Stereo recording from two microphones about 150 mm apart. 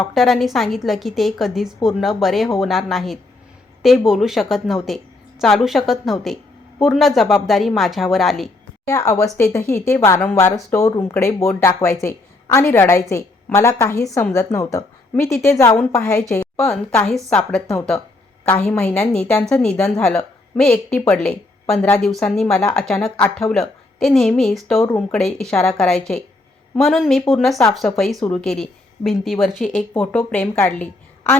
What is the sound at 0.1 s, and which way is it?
A woman's voice, centre (ahead or behind).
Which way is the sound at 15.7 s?
20° left (ahead or behind).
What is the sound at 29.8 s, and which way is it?
A woman's voice, 10° left (ahead or behind).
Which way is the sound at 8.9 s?
20° left (ahead or behind).